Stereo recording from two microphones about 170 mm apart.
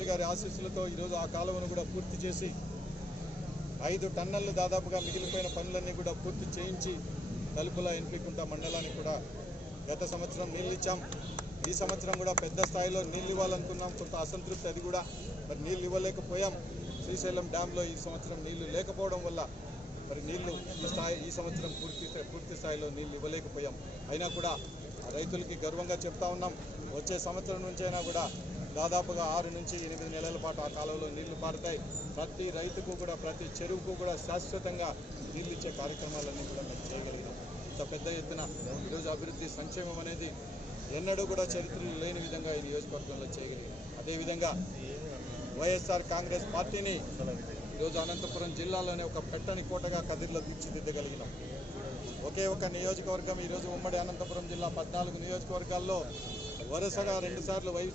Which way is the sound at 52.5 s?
25° right (ahead or behind).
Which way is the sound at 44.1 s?
40° left (ahead or behind).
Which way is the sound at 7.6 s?
45° left (ahead or behind).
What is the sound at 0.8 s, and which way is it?
Speech, 25° right (ahead or behind).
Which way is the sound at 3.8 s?
40° left (ahead or behind).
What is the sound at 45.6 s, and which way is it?
A man's voice, 40° left (ahead or behind).